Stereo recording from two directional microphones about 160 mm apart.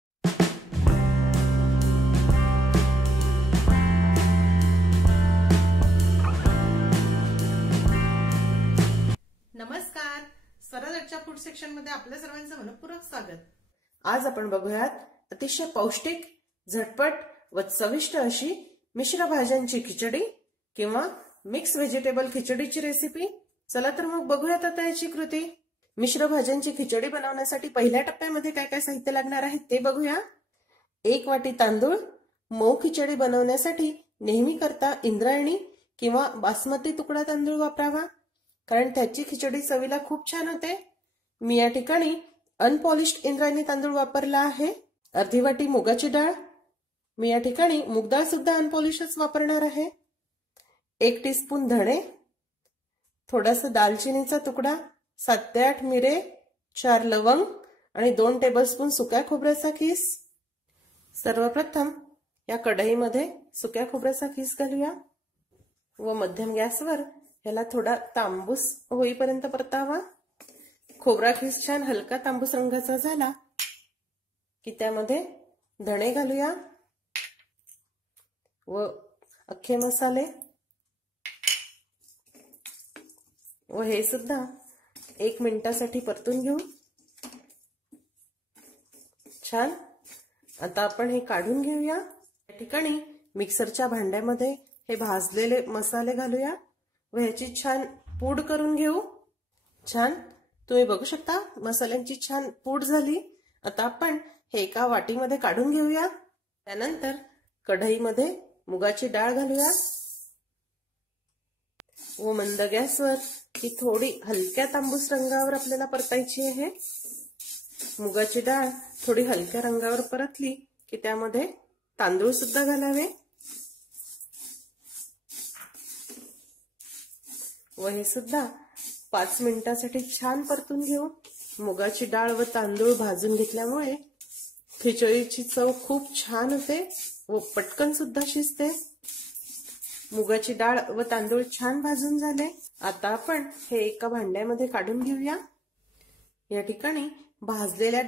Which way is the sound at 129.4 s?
15° left (ahead or behind).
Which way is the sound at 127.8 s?
15° left (ahead or behind).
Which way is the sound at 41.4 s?
20° left (ahead or behind).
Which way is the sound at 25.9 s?
20° left (ahead or behind).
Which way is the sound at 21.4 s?
20° left (ahead or behind).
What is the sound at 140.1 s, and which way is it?
A woman's voice, 5° left (ahead or behind).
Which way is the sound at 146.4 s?
15° left (ahead or behind).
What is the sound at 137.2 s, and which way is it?
Speech, 30° left (ahead or behind).